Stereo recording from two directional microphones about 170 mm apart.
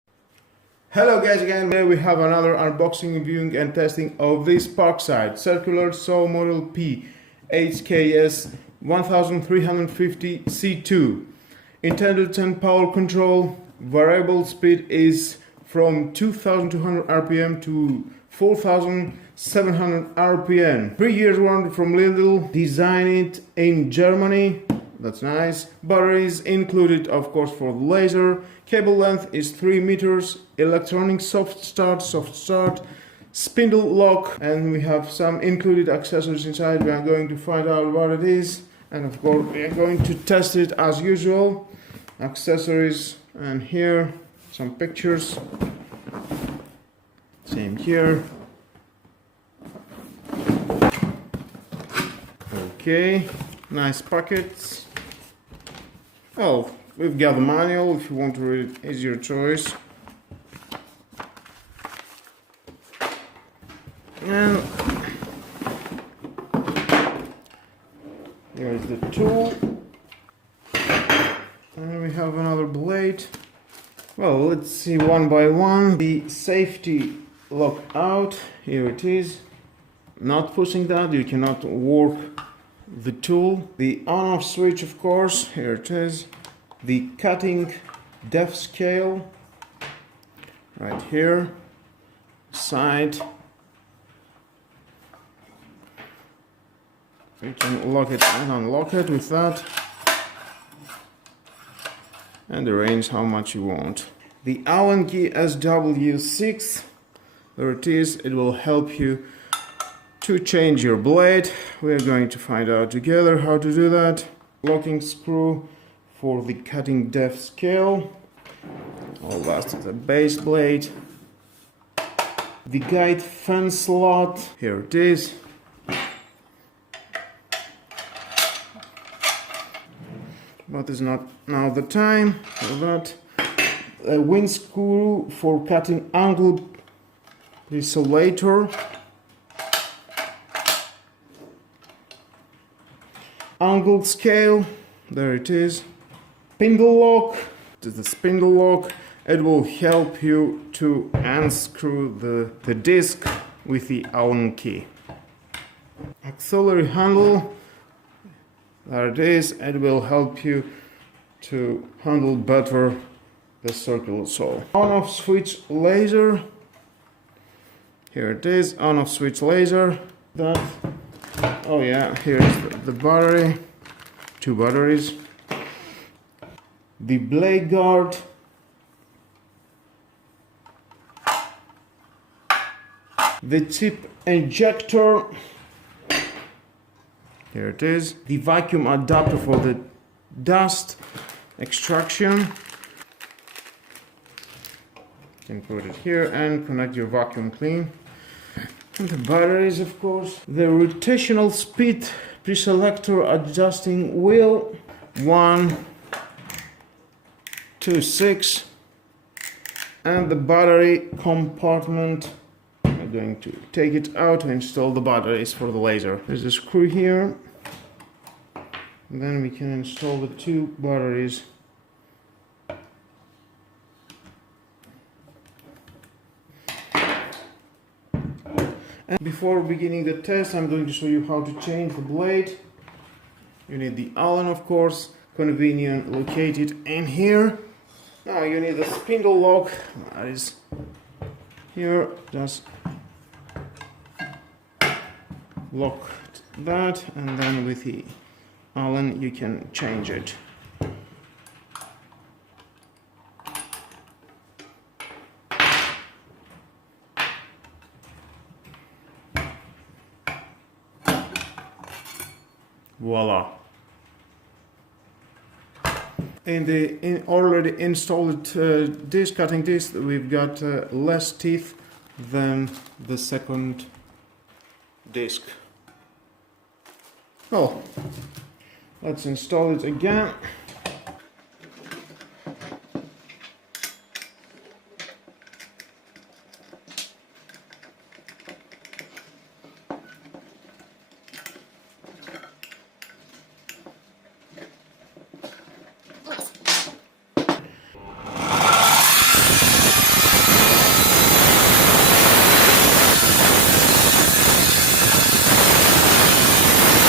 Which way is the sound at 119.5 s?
50° right (ahead or behind).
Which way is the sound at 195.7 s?
60° right (ahead or behind).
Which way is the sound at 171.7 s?
55° right (ahead or behind).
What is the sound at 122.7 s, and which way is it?
Speech, 40° right (ahead or behind).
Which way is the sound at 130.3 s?
55° right (ahead or behind).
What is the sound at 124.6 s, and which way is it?
Speech, 60° right (ahead or behind).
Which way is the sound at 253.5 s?
Centre (ahead or behind).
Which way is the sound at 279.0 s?
55° right (ahead or behind).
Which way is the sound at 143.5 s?
40° right (ahead or behind).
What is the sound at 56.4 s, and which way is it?
Speech, 55° right (ahead or behind).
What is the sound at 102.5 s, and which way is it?
Speech, 55° right (ahead or behind).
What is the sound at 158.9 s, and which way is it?
Speech, 55° right (ahead or behind).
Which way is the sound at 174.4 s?
60° right (ahead or behind).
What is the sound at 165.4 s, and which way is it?
Speech, 50° right (ahead or behind).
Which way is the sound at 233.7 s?
55° right (ahead or behind).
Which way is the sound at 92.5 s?
45° right (ahead or behind).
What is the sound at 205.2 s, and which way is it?
Speech, 60° right (ahead or behind).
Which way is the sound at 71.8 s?
60° right (ahead or behind).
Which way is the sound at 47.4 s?
60° right (ahead or behind).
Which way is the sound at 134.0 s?
40° right (ahead or behind).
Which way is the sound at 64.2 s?
55° right (ahead or behind).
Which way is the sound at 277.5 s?
60° right (ahead or behind).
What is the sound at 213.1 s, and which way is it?
Speech, 50° right (ahead or behind).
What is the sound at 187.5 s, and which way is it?
Speech, 55° right (ahead or behind).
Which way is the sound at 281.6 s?
Centre (ahead or behind).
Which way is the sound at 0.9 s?
55° right (ahead or behind).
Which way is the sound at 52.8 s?
60° right (ahead or behind).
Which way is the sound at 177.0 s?
45° right (ahead or behind).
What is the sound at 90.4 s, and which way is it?
Speech, 50° right (ahead or behind).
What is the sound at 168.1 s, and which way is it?
Speech, 55° right (ahead or behind).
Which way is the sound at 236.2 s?
55° right (ahead or behind).